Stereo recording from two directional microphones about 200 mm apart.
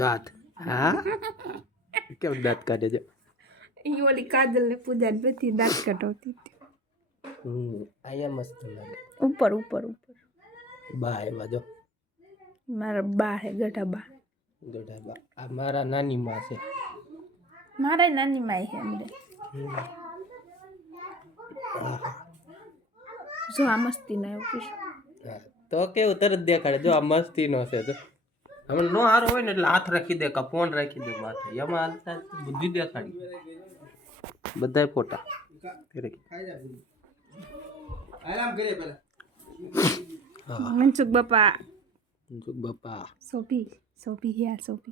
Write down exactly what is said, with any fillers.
દાંત હા કેમ દાંત કાઢે છે ઈ ઓલી કાજલ ને પૂજા નથી દાંત કાઢવતી હમ આયા મસ્ત લાગે ઉપર ઉપર ઉપર બા એવા જો મારા બા હે ગઢા બા ગઢા બા આ મારા નાની માં છે મારા નાની માં છે અમને જો આ મસ્તી નો એવું તો કેવું તરત દેખાડે જો આ મસ્તી નો છે તો હમણાં નો હારો હોય ને એટલે હાથ રાખી દે કા ફોન રાખી દે માથે એમાં હાલતા બુદ્ધિ દેખાડી બધાય ફોટા આરામ કરે પેલા મનસુખ બાપા મનસુખ બાપા સોપી સોપી હે સોપી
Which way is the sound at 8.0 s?
30° left (ahead or behind).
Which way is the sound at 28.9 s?
10° left (ahead or behind).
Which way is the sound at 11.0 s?
30° left (ahead or behind).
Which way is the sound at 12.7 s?
Centre (ahead or behind).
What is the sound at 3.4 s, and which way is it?
Speech, 55° right (ahead or behind).